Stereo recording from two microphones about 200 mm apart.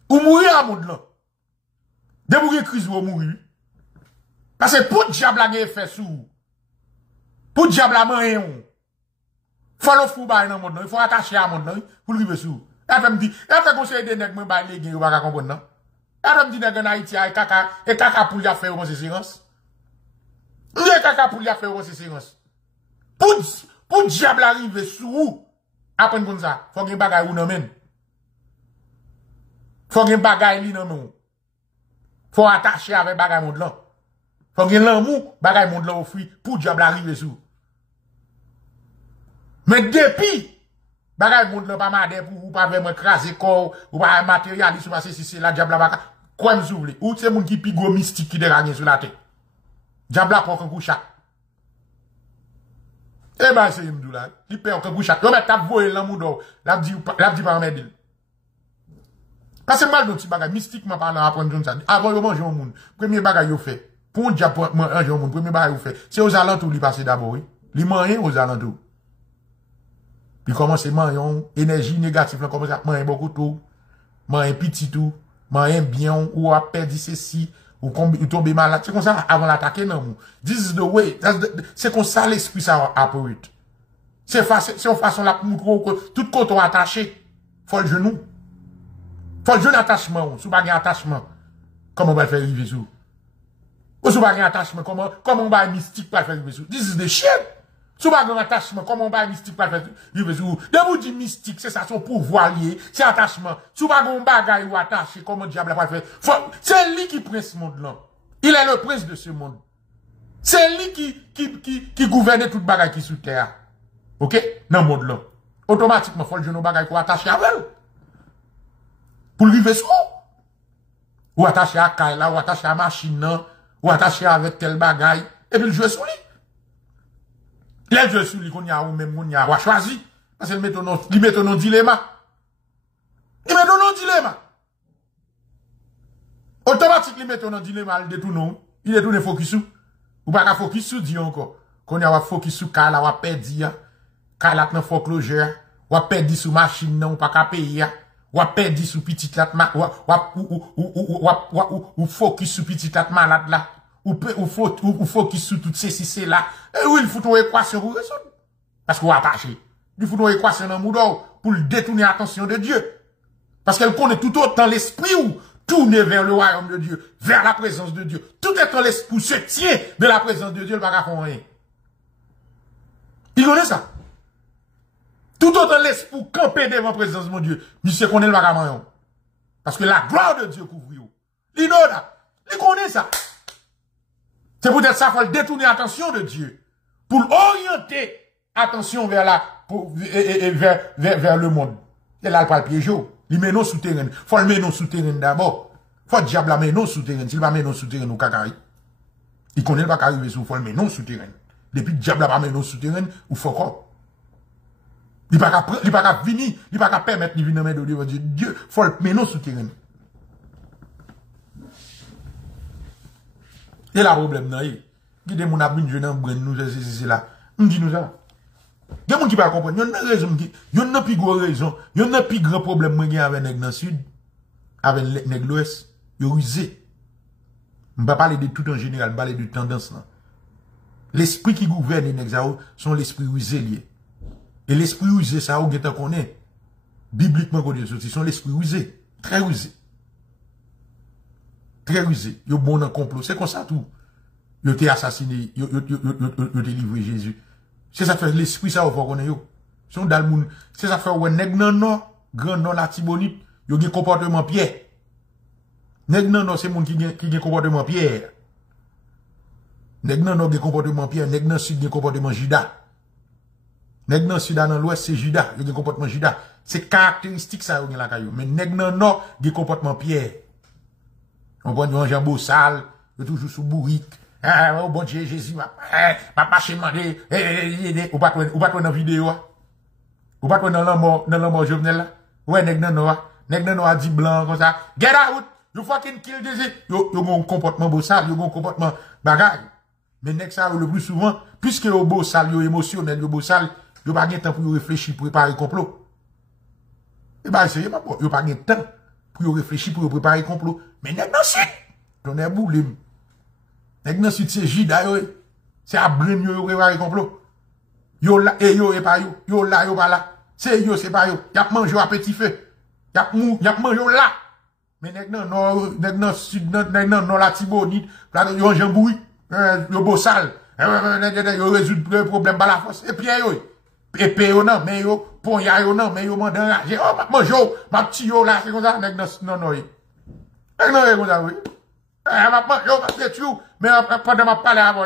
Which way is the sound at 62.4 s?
25° right (ahead or behind).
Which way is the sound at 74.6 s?
Centre (ahead or behind).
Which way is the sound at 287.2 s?
Centre (ahead or behind).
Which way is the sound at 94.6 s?
Centre (ahead or behind).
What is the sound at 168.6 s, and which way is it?
A man's voice, centre (ahead or behind).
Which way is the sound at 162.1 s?
Centre (ahead or behind).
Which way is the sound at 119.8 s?
Centre (ahead or behind).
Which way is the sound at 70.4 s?
Centre (ahead or behind).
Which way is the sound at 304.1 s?
Centre (ahead or behind).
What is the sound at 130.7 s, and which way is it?
Speech, centre (ahead or behind).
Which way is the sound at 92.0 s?
20° right (ahead or behind).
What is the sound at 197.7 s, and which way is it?
A man's voice, centre (ahead or behind).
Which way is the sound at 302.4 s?
Centre (ahead or behind).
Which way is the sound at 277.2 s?
Centre (ahead or behind).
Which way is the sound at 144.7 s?
Centre (ahead or behind).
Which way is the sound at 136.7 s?
Centre (ahead or behind).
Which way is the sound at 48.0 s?
Centre (ahead or behind).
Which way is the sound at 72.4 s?
Centre (ahead or behind).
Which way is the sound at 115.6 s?
Centre (ahead or behind).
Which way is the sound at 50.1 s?
Centre (ahead or behind).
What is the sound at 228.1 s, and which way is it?
A man's voice, centre (ahead or behind).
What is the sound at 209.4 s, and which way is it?
Speech, 15° right (ahead or behind).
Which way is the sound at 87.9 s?
5° right (ahead or behind).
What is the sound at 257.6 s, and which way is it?
A man's voice, 5° left (ahead or behind).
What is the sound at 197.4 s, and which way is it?
A man's voice, 20° right (ahead or behind).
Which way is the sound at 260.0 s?
Centre (ahead or behind).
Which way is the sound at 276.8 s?
20° right (ahead or behind).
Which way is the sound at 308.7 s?
Centre (ahead or behind).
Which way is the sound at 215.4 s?
Centre (ahead or behind).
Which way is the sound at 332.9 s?
Centre (ahead or behind).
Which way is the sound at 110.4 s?
Centre (ahead or behind).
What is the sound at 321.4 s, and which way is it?
A man's voice, centre (ahead or behind).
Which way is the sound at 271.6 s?
Centre (ahead or behind).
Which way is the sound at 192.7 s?
Centre (ahead or behind).